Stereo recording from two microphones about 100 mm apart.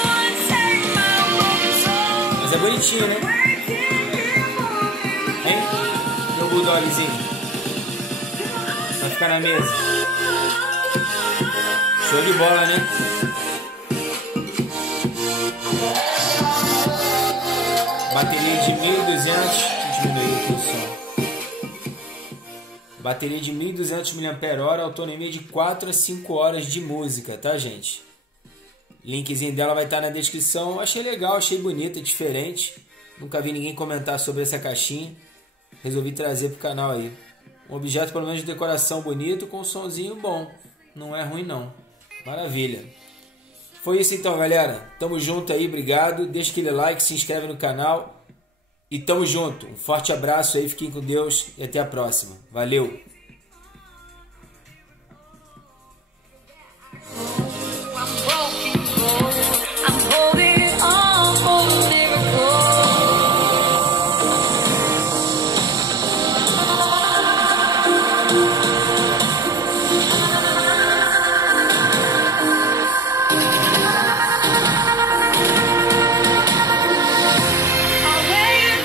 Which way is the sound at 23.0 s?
55° left (ahead or behind).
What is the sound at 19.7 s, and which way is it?
Music, centre (ahead or behind).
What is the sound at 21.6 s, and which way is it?
Music, 10° right (ahead or behind).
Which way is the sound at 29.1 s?
70° left (ahead or behind).